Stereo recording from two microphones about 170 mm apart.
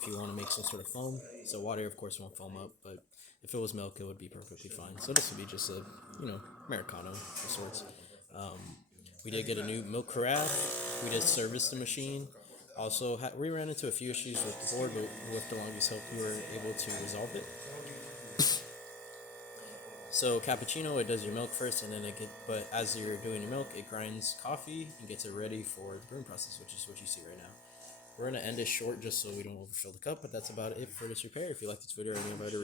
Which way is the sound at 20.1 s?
45° left (ahead or behind).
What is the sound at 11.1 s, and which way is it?
Speech, 45° left (ahead or behind).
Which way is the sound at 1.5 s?
45° left (ahead or behind).